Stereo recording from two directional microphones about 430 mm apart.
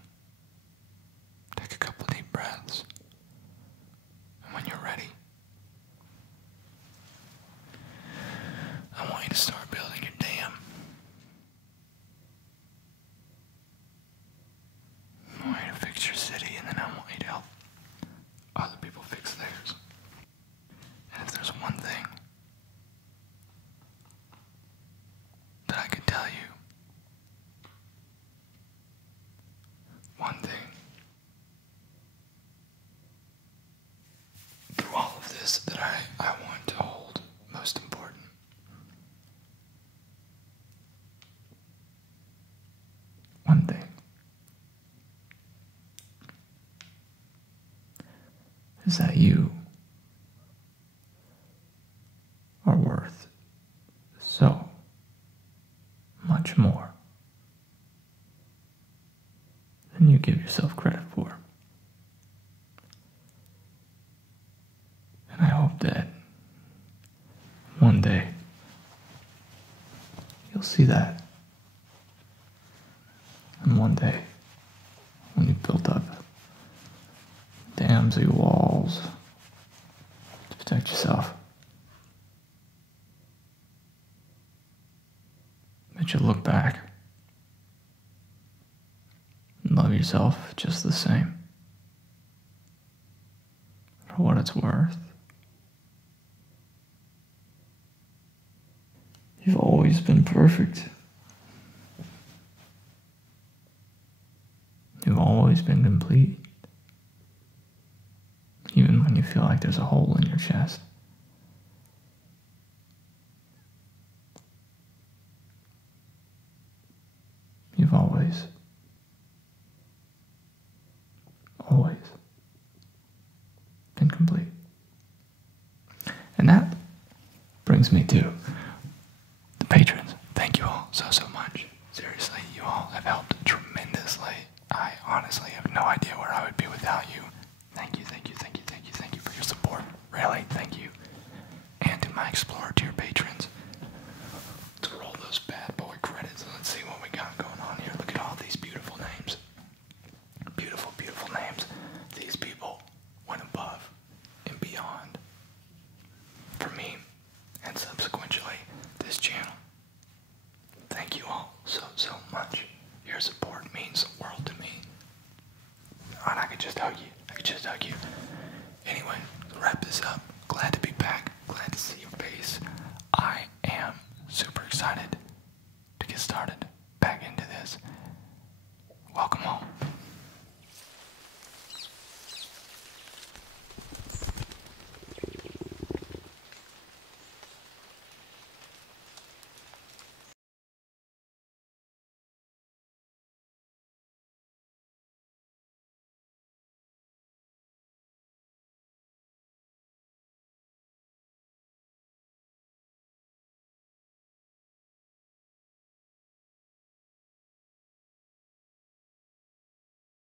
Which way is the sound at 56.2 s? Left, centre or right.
Centre.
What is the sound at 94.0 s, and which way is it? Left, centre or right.
Speech, centre.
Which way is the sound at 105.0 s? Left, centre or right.
Centre.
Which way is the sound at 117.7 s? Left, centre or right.
Centre.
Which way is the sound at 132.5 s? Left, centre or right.
Left.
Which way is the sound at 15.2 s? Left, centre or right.
Left.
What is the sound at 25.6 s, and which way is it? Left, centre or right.
Whispering, left.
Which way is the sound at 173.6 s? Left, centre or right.
Left.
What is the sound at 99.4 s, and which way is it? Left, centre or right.
Speech, centre.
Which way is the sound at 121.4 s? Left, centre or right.
Centre.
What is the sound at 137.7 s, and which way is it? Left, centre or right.
Whispering, left.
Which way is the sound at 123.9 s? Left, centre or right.
Centre.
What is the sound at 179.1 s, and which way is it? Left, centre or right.
Whispering, left.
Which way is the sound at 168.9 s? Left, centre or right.
Centre.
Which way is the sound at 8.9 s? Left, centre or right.
Left.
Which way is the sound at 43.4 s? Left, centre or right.
Centre.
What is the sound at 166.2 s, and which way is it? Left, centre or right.
Whispering, centre.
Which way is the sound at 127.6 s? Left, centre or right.
Centre.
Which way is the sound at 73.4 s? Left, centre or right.
Centre.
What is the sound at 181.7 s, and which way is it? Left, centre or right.
Chicken, centre.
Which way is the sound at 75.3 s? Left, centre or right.
Centre.